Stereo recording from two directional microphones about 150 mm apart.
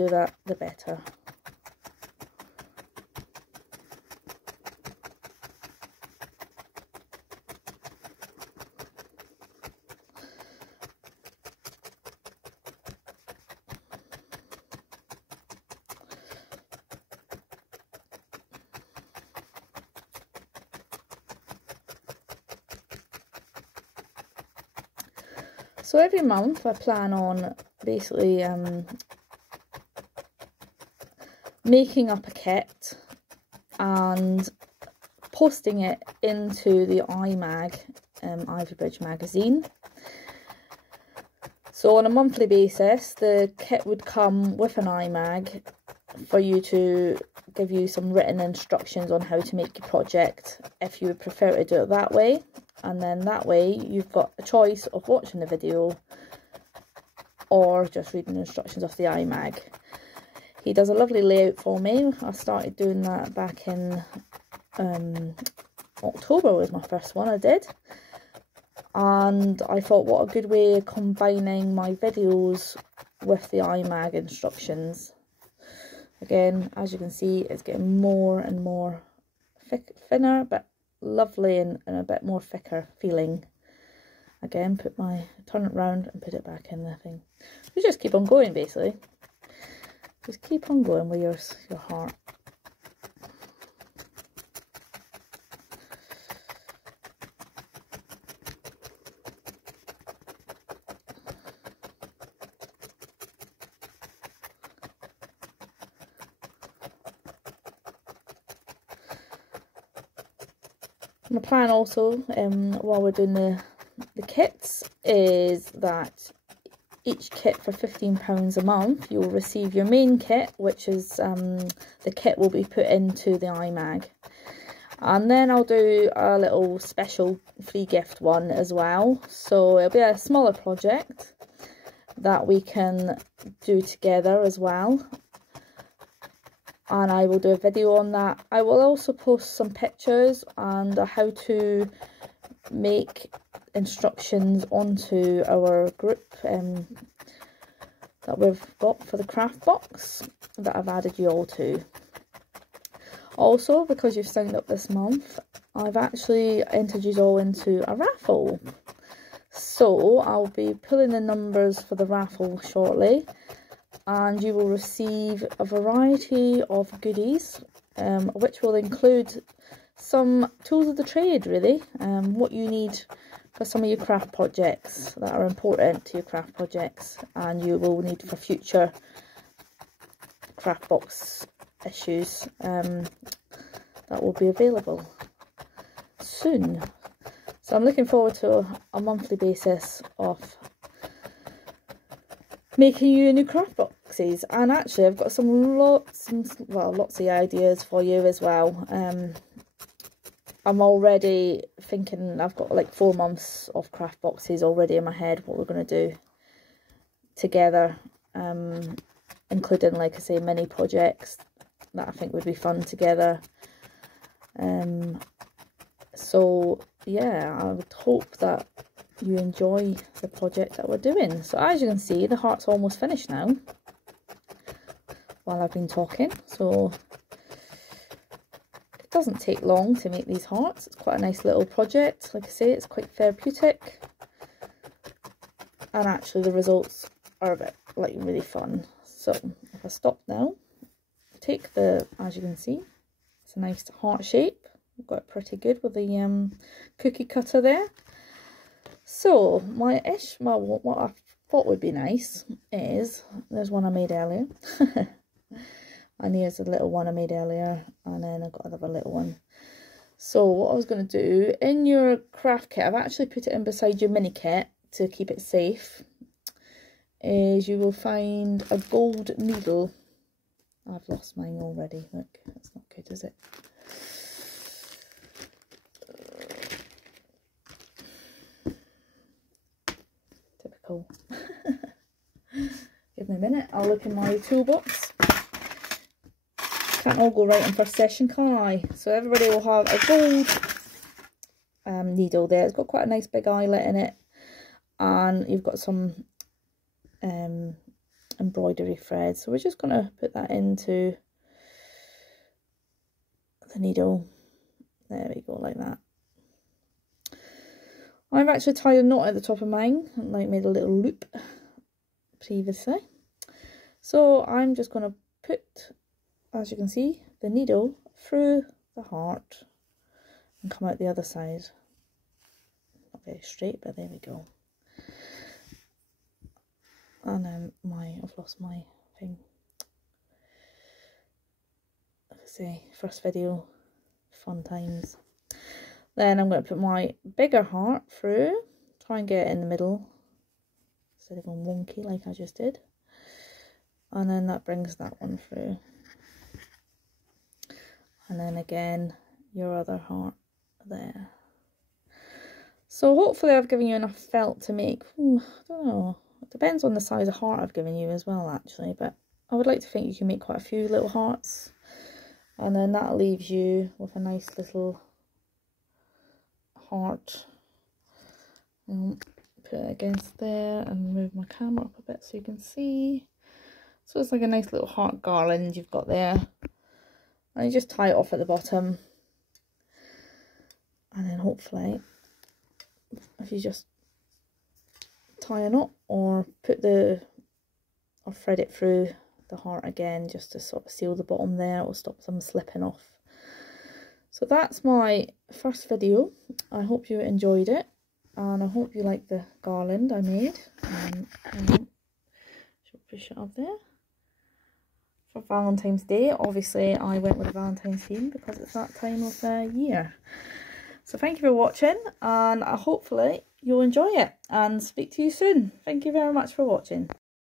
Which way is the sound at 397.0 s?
90° right.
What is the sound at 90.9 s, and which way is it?
Speech, 90° right.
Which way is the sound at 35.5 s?
90° right.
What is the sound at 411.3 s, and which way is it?
Speech, 60° right (ahead or behind).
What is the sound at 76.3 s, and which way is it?
Speech, 90° right.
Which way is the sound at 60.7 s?
90° right.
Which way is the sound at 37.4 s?
90° right.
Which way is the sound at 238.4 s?
90° right.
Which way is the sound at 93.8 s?
30° right (ahead or behind).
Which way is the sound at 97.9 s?
30° right (ahead or behind).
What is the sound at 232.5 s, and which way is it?
Speech, 90° right.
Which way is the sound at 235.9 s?
90° right.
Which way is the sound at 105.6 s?
30° right (ahead or behind).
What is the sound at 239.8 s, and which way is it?
Speech, 90° right.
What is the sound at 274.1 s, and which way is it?
Hiss, 90° right.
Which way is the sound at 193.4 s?
90° right.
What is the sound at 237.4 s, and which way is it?
Speech, 75° right (ahead or behind).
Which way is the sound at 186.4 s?
30° right (ahead or behind).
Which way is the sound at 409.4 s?
90° right.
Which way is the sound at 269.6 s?
90° right.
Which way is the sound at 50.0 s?
90° right.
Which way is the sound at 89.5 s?
90° right.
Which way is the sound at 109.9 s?
35° right (ahead or behind).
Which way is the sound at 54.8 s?
40° right (ahead or behind).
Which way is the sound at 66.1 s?
35° right (ahead or behind).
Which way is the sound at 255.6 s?
90° right.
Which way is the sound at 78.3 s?
90° right.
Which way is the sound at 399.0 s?
70° right (ahead or behind).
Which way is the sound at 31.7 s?
90° right.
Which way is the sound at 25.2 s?
90° right.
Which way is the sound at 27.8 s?
90° right.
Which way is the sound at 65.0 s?
Centre (ahead or behind).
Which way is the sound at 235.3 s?
30° right (ahead or behind).